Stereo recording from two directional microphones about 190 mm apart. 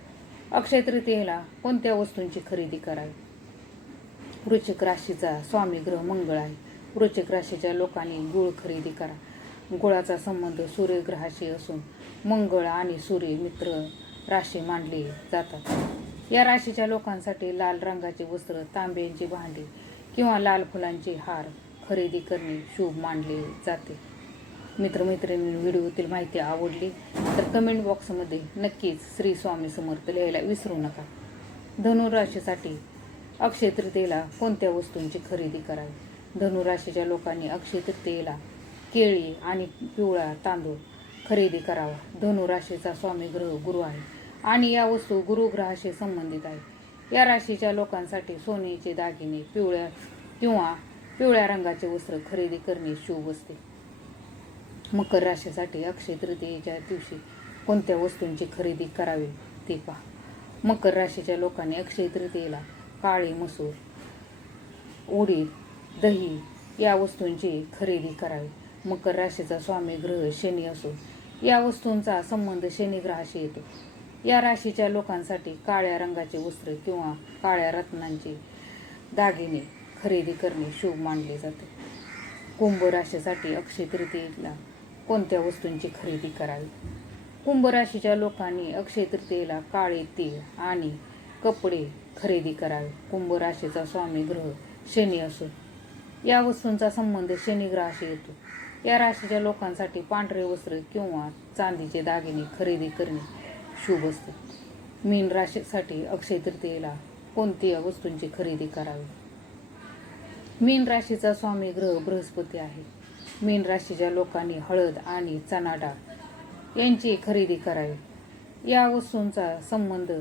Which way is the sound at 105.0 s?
15° left (ahead or behind).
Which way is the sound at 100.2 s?
15° left (ahead or behind).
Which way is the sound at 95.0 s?
15° left (ahead or behind).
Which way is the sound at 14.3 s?
15° left (ahead or behind).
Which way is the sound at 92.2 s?
15° left (ahead or behind).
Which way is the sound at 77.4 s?
15° left (ahead or behind).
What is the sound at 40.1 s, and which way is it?
A woman's voice, 20° left (ahead or behind).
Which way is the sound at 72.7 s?
15° left (ahead or behind).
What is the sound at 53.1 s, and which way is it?
Speech, 40° left (ahead or behind).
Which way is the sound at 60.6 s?
15° left (ahead or behind).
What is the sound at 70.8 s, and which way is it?
Speech, 40° left (ahead or behind).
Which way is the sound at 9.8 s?
15° left (ahead or behind).